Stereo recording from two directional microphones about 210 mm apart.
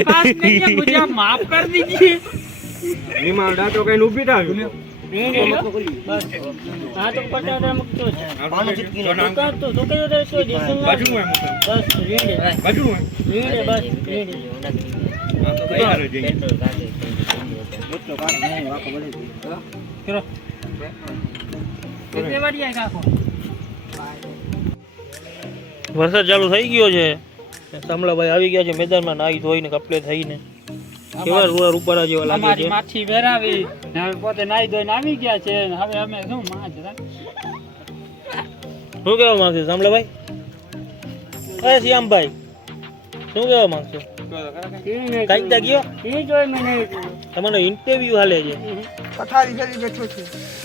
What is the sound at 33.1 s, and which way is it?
Speech, 15° right (ahead or behind).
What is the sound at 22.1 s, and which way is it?
Speech, 10° right (ahead or behind).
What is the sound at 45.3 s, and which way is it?
Speech, 10° left (ahead or behind).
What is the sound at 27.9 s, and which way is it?
Speech, 20° left (ahead or behind).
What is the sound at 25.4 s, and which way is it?
Speech, centre (ahead or behind).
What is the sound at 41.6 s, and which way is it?
Speech, 15° left (ahead or behind).